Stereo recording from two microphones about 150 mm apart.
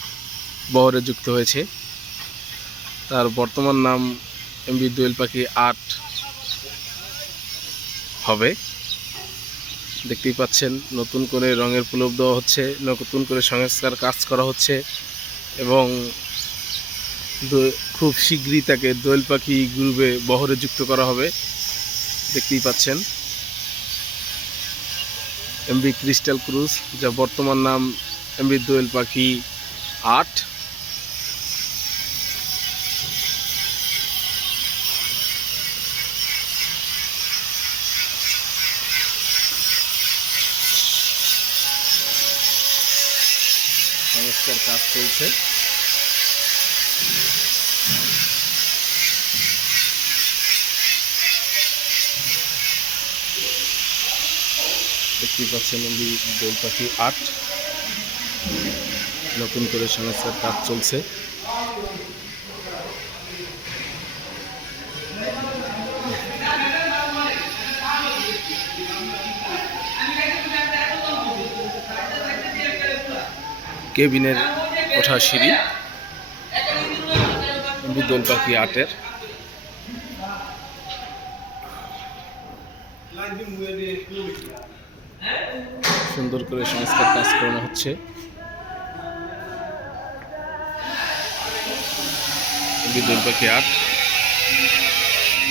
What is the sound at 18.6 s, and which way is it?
Speech, 10° left (ahead or behind).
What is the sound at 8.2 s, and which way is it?
Speech, 10° left (ahead or behind).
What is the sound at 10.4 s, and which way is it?
Speech, 5° left (ahead or behind).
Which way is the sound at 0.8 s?
5° right (ahead or behind).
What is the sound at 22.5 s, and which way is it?
Speech, 5° right (ahead or behind).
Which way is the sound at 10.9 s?
10° right (ahead or behind).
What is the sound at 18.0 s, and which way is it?
Speech, 20° left (ahead or behind).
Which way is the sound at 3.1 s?
5° right (ahead or behind).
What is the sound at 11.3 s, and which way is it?
Speech, centre (ahead or behind).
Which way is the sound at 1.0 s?
5° left (ahead or behind).